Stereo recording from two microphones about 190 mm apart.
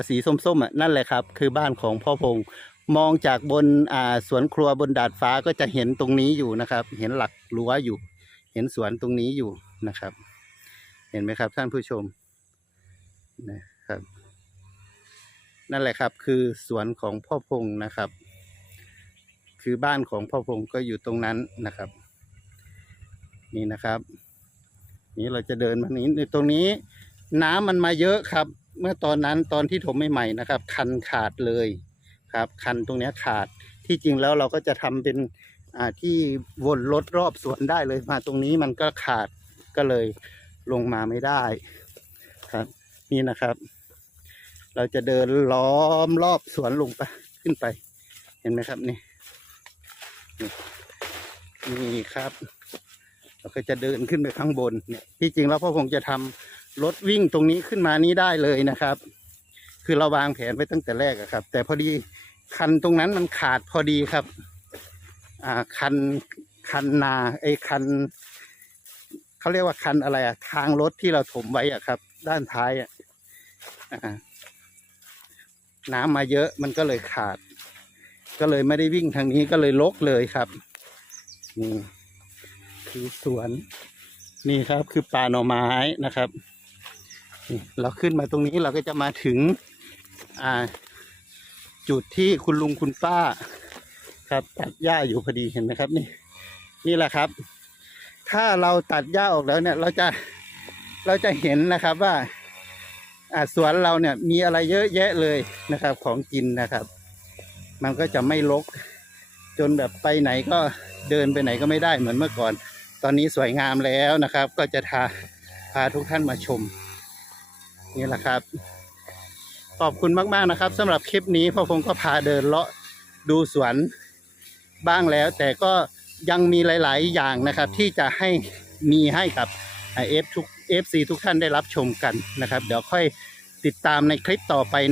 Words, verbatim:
สีส้มๆอ่ะนั่นแหละครับคือบ้านของพ่อพงษ์มองจากบนอ่าสวนครัวบนดาดฟ้าก็จะเห็นตรงนี้อยู่นะครับเห็นหลักรั้วอยู่เห็นสวนตรงนี้อยู่นะครับเห็นไหมครับท่านผู้ชมนะครับนั่นแหละครับคือสวนของพ่อพงษ์นะครับคือบ้านของพ่อพงษ์ก็อยู่ตรงนั้นนะครับนี่นะครับนี่เราจะเดินมานี้ตรงนี้น้ำมันมาเยอะครับเมื่อตอนนั้นตอนที่ถมใหม่ๆนะครับคันขาดเลยครับคันตรงนี้ขาดที่จริงแล้วเราก็จะทำเป็นอ่าที่วนรถรอบสวนได้เลยมาตรงนี้มันก็ขาดก็เลยลงมาไม่ได้ครับนี่นะครับเราจะเดินล้อมรอบสวนลงไปขึ้นไปเห็นไหมครับนี่นี่ครับเราก็จะเดินขึ้นไปข้างบนเนี่ยที่จริงแล้วพ่อคงจะทำรถวิ่งตรงนี้ขึ้นมานี้ได้เลยนะครับคือเราวางแผนไว้ตั้งแต่แรกอะครับแต่พอดีคันตรงนั้นมันขาดพอดีครับอ่าคันคันนาไอ้คันเขาเรียกว่าคันอะไรอะทางรถที่เราถมไว้อะครับด้านท้ายอะอ่าน้ำมาเยอะมันก็เลยขาดก็เลยไม่ได้วิ่งทางนี้ก็เลยลกเลยครับนี่คือสวนนี่ครับคือป่าหน่อไม้นะครับเราขึ้นมาตรงนี้เราก็จะมาถึงอ่าจุดที่คุณลุงคุณป้าครับตัดหญ้าอยู่พอดีเห็นไหมครับนี่นี่แหละครับถ้าเราตัดหญ้าออกแล้วเนี่ยเราจะเราจะเห็นนะครับว่าอ่าสวนเราเนี่ยมีอะไรเยอะแยะเลยนะครับของกินนะครับมันก็จะไม่รกจนแบบไปไหนก็เดินไปไหนก็ไม่ได้เหมือนเมื่อก่อนตอนนี้สวยงามแล้วนะครับก็จะพาพาทุกท่านมาชมนี่แหละครับขอบคุณมากๆนะครับสำหรับคลิปนี้พ่อพงษ์ก็พาเดินเลาะดูสวนบ้างแล้วแต่ก็ยังมีหลายๆอย่างนะครับที่จะให้มีให้กับเอฟทุกเอฟซีทุกท่านได้รับชมกันนะครับเดี๋ยวค่อยติดตามในคลิปต่อไป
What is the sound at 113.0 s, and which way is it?
Speech, centre (ahead or behind).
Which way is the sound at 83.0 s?
15° left (ahead or behind).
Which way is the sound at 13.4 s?
Centre (ahead or behind).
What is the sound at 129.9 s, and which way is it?
Speech, 5° left (ahead or behind).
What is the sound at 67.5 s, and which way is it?
Speech, 10° left (ahead or behind).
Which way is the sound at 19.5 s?
10° left (ahead or behind).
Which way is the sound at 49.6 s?
10° left (ahead or behind).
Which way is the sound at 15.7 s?
Centre (ahead or behind).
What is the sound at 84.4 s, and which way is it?
Speech, 30° left (ahead or behind).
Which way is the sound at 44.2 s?
10° left (ahead or behind).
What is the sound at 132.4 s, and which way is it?
Speech, 5° left (ahead or behind).